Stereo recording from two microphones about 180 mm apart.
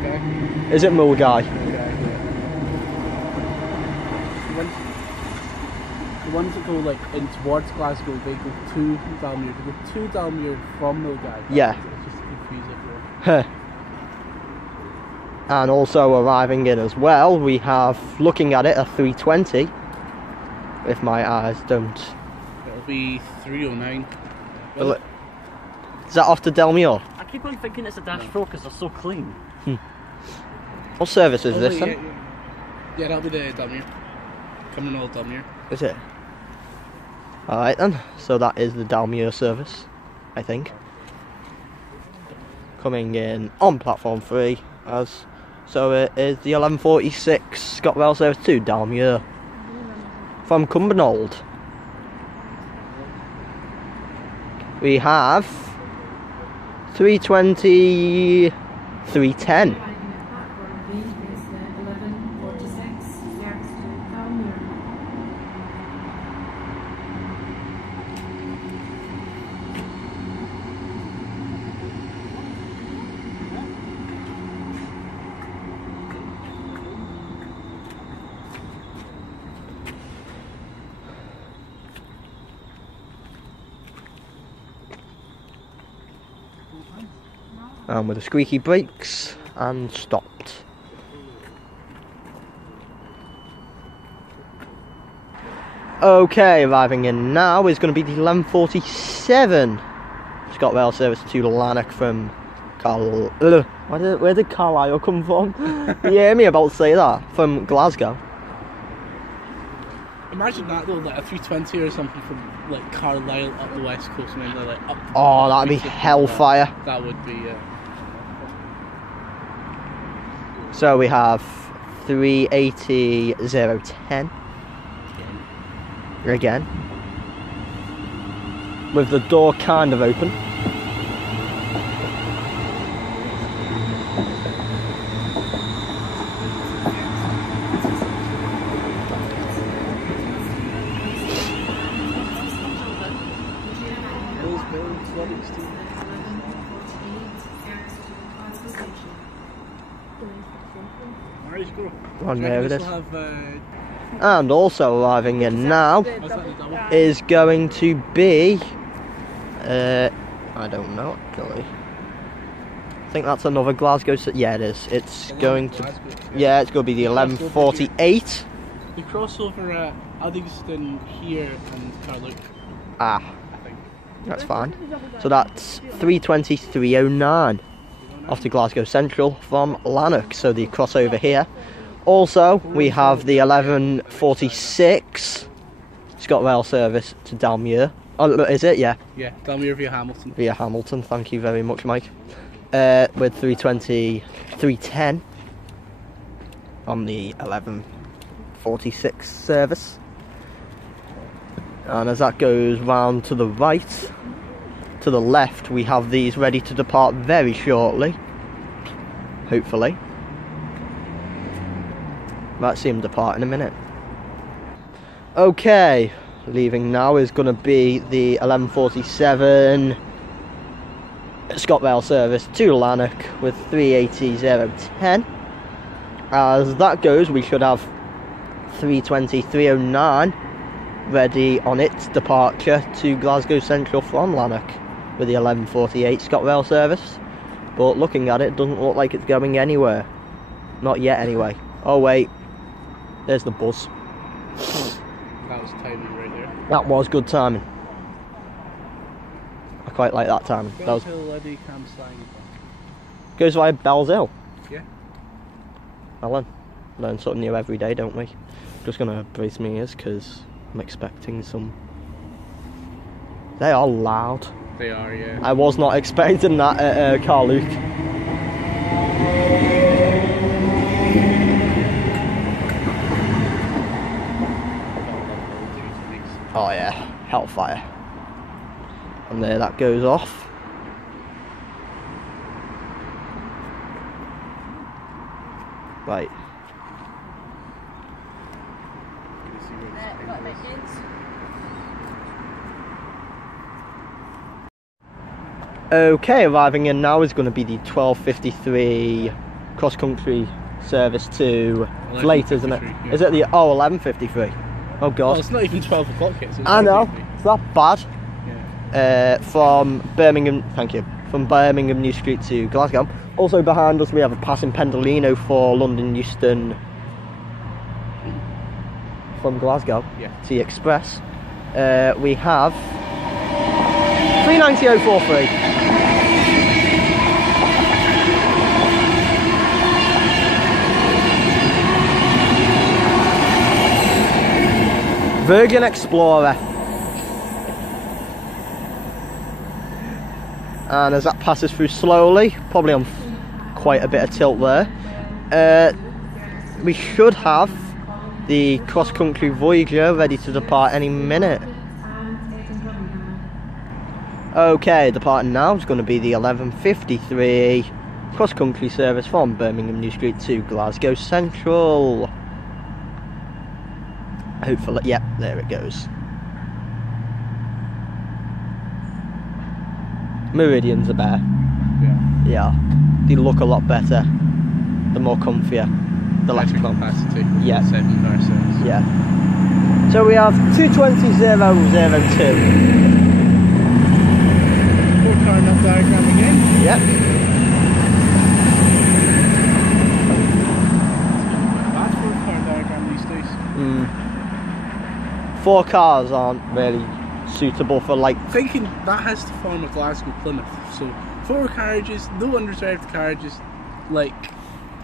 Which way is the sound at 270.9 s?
45° left (ahead or behind).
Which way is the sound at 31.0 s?
Centre (ahead or behind).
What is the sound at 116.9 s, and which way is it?
Speech, 60° right (ahead or behind).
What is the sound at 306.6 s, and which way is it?
Speech, 10° left (ahead or behind).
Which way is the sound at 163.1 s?
Centre (ahead or behind).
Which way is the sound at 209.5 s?
Centre (ahead or behind).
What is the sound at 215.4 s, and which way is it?
Speech, centre (ahead or behind).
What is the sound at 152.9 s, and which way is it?
A man's voice, 55° right (ahead or behind).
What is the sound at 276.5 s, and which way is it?
Speech, 5° left (ahead or behind).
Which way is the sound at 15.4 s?
Centre (ahead or behind).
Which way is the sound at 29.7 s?
10° right (ahead or behind).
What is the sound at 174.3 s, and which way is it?
Speech, centre (ahead or behind).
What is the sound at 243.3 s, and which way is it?
Speech, 10° right (ahead or behind).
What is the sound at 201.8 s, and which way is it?
Speech, 5° left (ahead or behind).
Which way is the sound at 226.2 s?
Centre (ahead or behind).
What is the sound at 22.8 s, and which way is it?
Speech, 55° right (ahead or behind).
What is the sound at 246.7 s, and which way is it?
Speech, 15° right (ahead or behind).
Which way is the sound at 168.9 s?
30° right (ahead or behind).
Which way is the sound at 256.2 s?
5° right (ahead or behind).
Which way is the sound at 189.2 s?
55° right (ahead or behind).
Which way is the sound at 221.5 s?
Centre (ahead or behind).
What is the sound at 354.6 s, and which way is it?
Speech, centre (ahead or behind).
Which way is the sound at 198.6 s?
10° left (ahead or behind).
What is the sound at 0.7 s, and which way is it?
Speech, centre (ahead or behind).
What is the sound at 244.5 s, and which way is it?
Sneeze, 15° right (ahead or behind).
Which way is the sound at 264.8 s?
60° right (ahead or behind).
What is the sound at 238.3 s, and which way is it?
Speech, 5° right (ahead or behind).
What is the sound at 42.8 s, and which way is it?
Speech, centre (ahead or behind).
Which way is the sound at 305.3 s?
50° right (ahead or behind).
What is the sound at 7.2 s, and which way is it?
Speech, 20° left (ahead or behind).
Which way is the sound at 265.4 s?
Centre (ahead or behind).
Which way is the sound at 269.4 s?
50° left (ahead or behind).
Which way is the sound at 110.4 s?
45° right (ahead or behind).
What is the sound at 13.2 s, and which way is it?
Speech, 5° right (ahead or behind).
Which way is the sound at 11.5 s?
Centre (ahead or behind).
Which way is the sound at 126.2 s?
5° right (ahead or behind).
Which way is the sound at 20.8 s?
5° right (ahead or behind).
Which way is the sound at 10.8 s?
20° left (ahead or behind).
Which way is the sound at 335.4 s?
Centre (ahead or behind).